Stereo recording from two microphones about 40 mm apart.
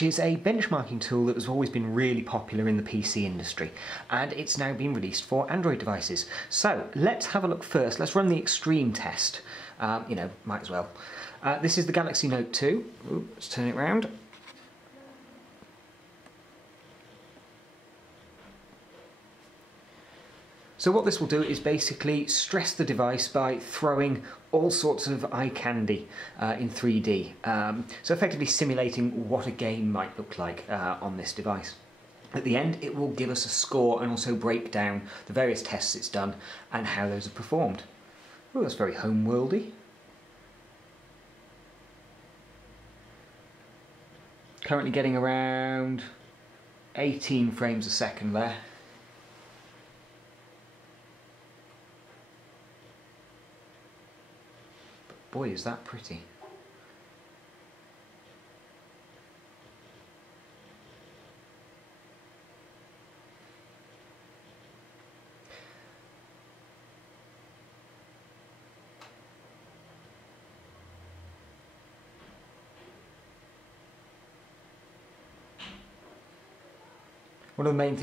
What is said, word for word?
is a benchmarking tool that has always been really popular in the P C industry, and it's now been released for Android devices. So let's have a look first. Let's run the extreme test. Um, you know, might as well. Uh, this is the Galaxy Note two. Ooh, let's turn it around. So what this will do is basically stress the device by throwing all sorts of eye candy uh, in three D. Um, so effectively simulating what a game might look like uh, on this device. At the end, it will give us a score and also break down the various tests it's done and how those have performed. Oh, that's very homeworldy. Currently getting around eighteen frames a second there. Boy, is that pretty. One of the main things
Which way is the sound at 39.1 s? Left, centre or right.
Right.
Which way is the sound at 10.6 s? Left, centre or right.
Right.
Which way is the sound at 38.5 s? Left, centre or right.
Right.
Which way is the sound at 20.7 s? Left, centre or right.
Centre.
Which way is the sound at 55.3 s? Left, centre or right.
Right.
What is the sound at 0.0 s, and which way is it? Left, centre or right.
Speech, right.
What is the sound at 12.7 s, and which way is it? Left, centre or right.
Speech, centre.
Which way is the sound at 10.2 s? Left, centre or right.
Right.